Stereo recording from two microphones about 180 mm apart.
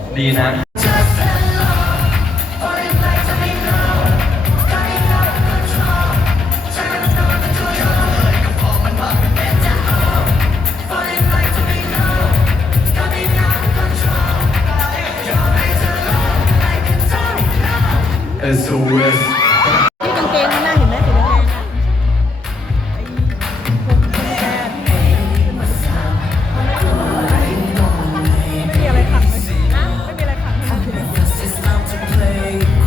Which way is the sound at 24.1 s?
Centre (ahead or behind).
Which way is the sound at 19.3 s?
20° left (ahead or behind).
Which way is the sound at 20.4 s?
Centre (ahead or behind).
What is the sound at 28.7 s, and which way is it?
Music, centre (ahead or behind).